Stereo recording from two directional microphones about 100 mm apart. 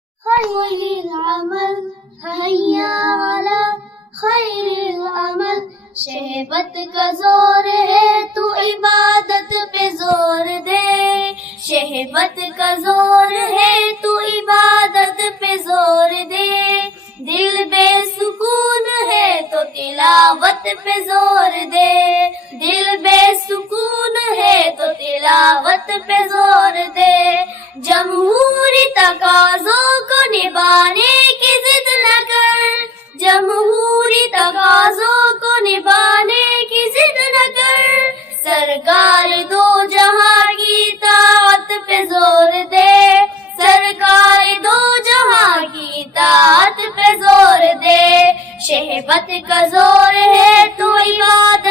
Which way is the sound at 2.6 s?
15° right (ahead or behind).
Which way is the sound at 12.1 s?
15° right (ahead or behind).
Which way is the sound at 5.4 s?
15° right (ahead or behind).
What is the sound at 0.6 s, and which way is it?
Child singing, 55° right (ahead or behind).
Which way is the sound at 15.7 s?
35° right (ahead or behind).